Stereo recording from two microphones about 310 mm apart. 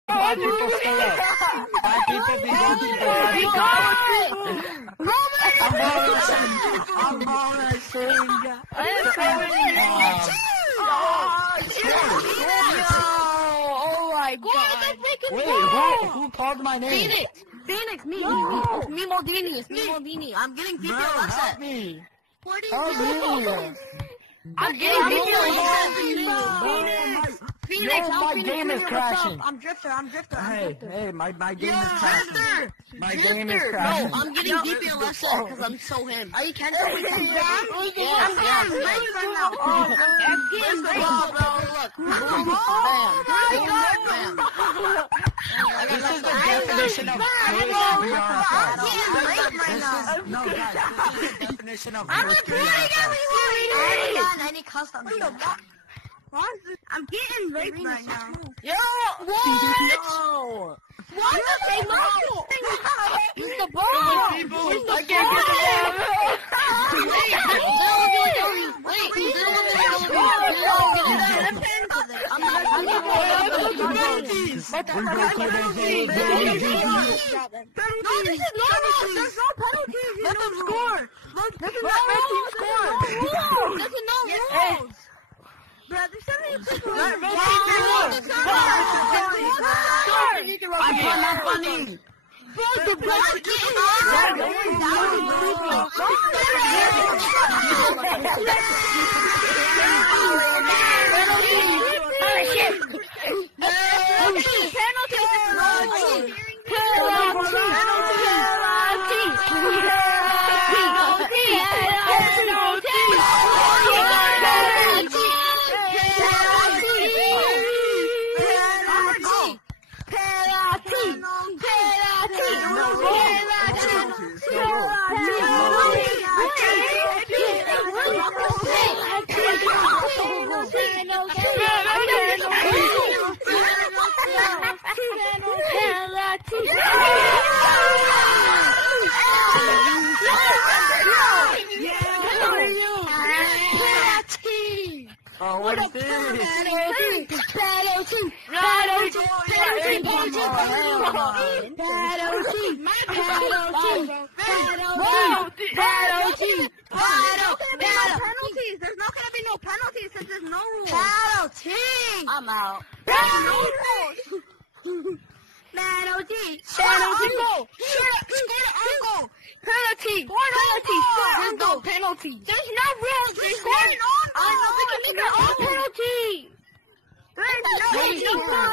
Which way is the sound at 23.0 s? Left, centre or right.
Centre.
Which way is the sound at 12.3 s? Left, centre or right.
Left.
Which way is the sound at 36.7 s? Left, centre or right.
Centre.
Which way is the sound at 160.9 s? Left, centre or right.
Left.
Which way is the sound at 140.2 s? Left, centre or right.
Centre.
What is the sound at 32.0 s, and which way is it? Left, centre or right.
Speech, left.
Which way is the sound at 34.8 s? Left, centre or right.
Right.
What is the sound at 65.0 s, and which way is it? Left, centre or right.
Speech, centre.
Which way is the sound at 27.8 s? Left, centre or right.
Centre.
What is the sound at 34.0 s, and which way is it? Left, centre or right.
Music, centre.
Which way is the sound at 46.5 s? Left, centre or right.
Left.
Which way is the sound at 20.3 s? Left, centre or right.
Left.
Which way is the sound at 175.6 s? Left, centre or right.
Centre.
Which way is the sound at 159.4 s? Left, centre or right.
Right.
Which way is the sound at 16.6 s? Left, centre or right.
Centre.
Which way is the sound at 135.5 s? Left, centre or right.
Centre.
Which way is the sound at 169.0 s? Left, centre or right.
Right.